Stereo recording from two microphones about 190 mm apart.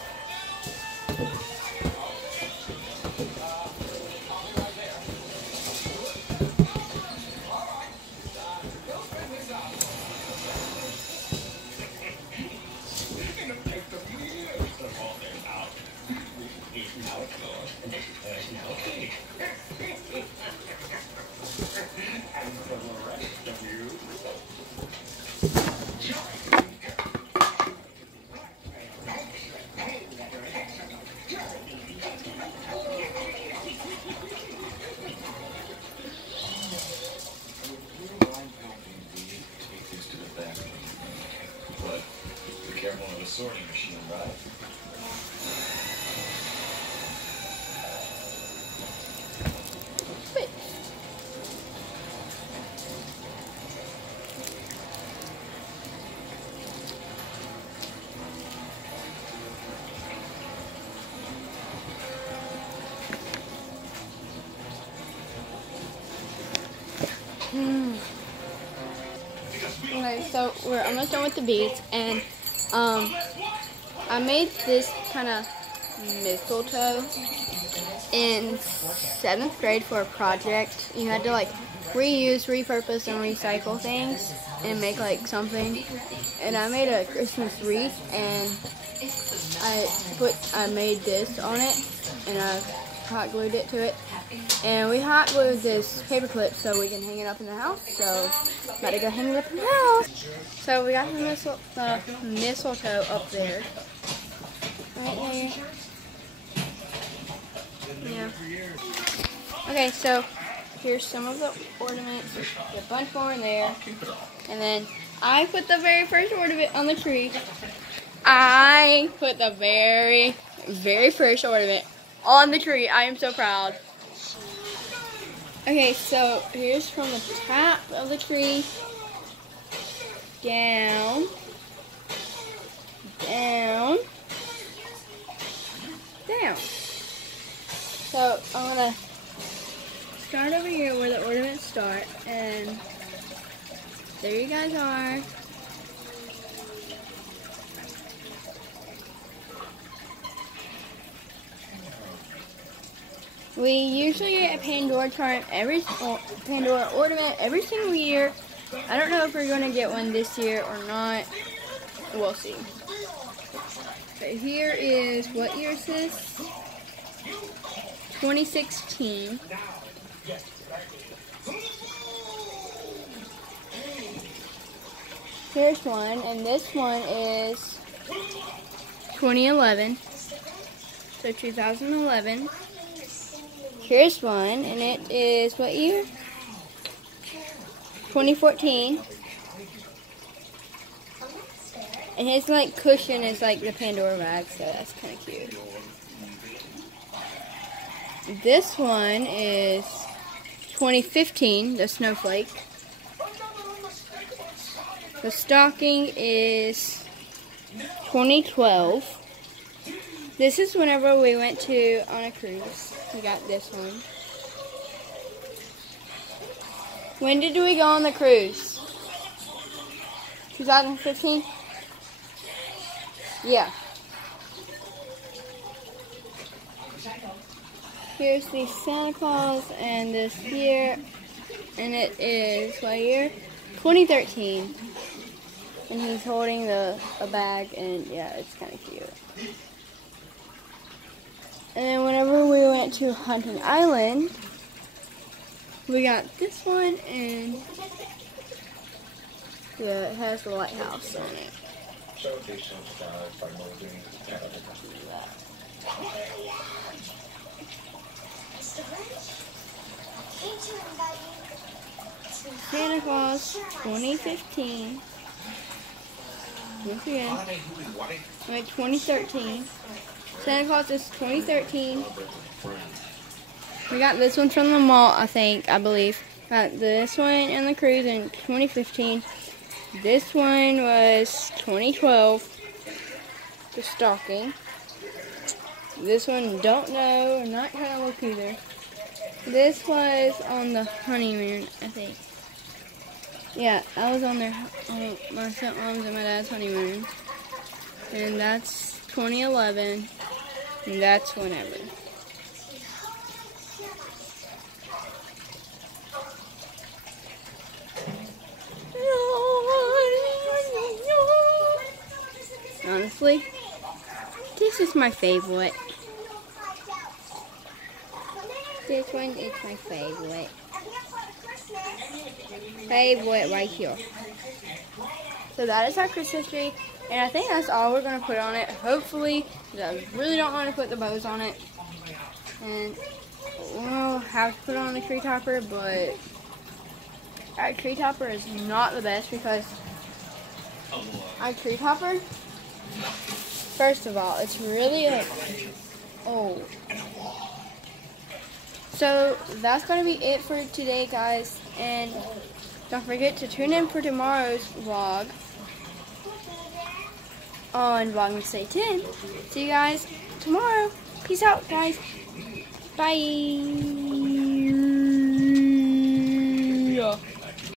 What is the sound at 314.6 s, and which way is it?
A child's voice, 70° right (ahead or behind).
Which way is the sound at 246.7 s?
50° right (ahead or behind).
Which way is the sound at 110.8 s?
25° left (ahead or behind).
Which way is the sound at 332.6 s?
15° right (ahead or behind).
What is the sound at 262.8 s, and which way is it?
Speech, 40° right (ahead or behind).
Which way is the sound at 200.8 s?
50° right (ahead or behind).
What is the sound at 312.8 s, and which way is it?
Speech, 65° right (ahead or behind).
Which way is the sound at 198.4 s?
40° right (ahead or behind).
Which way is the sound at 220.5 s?
15° right (ahead or behind).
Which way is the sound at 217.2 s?
35° right (ahead or behind).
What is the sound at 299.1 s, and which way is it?
Speech, 60° right (ahead or behind).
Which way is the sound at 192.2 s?
40° right (ahead or behind).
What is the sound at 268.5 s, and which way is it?
Speech, 35° right (ahead or behind).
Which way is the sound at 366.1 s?
Centre (ahead or behind).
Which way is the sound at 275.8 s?
65° right (ahead or behind).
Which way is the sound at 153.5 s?
40° right (ahead or behind).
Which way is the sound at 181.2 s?
65° right (ahead or behind).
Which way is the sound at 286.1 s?
50° right (ahead or behind).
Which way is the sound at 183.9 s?
40° right (ahead or behind).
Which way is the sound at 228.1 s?
50° right (ahead or behind).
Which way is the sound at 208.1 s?
35° right (ahead or behind).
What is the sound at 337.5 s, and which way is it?
Speech, 10° right (ahead or behind).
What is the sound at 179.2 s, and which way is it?
Speech, 60° right (ahead or behind).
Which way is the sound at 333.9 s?
15° right (ahead or behind).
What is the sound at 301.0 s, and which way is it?
Speech, 60° right (ahead or behind).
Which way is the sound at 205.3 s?
50° right (ahead or behind).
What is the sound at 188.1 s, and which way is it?
Speech, 40° right (ahead or behind).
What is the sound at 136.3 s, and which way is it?
Speech, 55° right (ahead or behind).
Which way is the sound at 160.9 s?
Centre (ahead or behind).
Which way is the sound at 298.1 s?
60° right (ahead or behind).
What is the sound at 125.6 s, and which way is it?
Speech, 35° right (ahead or behind).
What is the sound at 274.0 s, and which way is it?
Speech, 60° right (ahead or behind).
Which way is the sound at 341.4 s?
15° right (ahead or behind).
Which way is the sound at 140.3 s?
55° right (ahead or behind).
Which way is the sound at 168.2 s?
70° right (ahead or behind).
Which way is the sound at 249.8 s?
20° right (ahead or behind).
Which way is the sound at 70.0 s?
5° left (ahead or behind).